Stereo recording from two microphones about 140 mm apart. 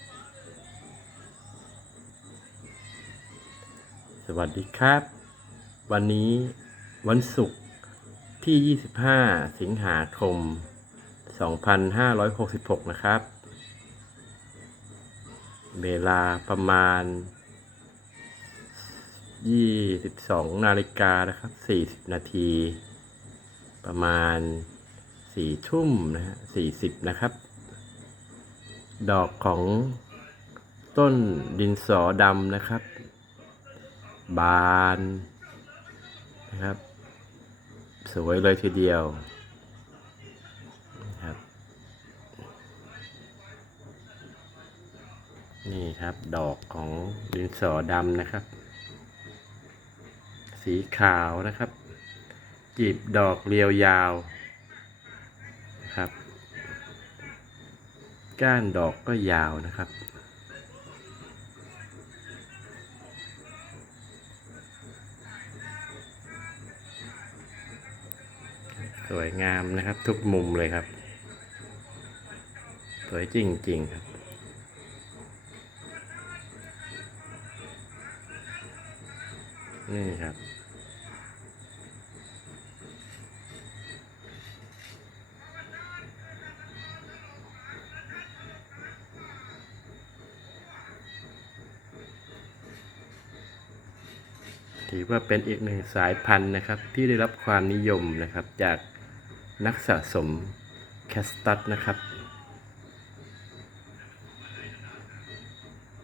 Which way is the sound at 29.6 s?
25° right (ahead or behind).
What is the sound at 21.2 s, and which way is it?
Speech, 15° right (ahead or behind).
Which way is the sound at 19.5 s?
15° right (ahead or behind).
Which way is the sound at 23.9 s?
15° right (ahead or behind).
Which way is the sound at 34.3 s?
20° right (ahead or behind).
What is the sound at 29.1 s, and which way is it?
Speech, 15° right (ahead or behind).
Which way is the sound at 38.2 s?
20° right (ahead or behind).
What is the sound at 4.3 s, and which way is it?
Speech, 10° right (ahead or behind).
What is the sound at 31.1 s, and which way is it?
Speech, 30° right (ahead or behind).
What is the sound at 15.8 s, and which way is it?
Speech, 15° right (ahead or behind).